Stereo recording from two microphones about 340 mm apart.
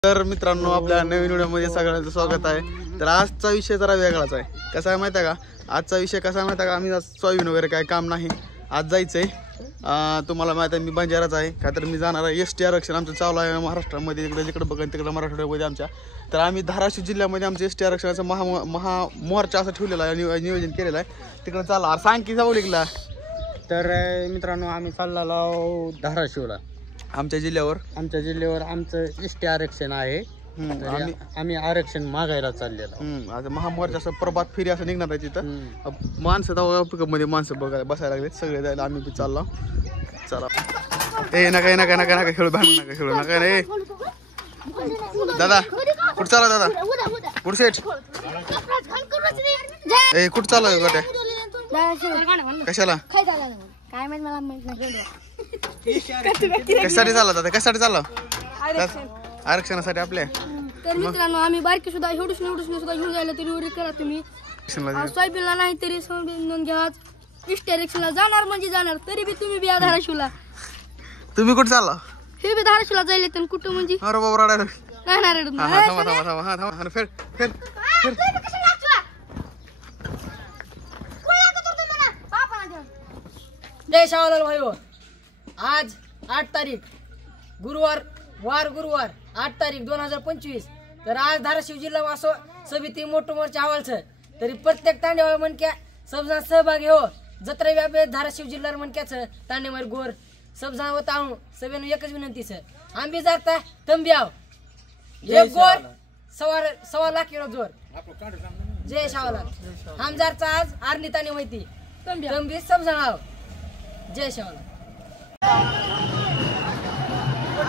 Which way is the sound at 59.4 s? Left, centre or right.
Centre.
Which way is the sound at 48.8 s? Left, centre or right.
Centre.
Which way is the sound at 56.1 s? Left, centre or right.
Left.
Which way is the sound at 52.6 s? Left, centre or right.
Centre.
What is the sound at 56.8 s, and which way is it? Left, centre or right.
Speech, centre.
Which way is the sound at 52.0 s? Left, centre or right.
Centre.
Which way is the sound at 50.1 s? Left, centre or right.
Centre.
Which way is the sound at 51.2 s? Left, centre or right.
Centre.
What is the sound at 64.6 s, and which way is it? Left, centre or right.
Speech, centre.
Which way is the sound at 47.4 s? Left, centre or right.
Centre.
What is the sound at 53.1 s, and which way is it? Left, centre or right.
Speech, centre.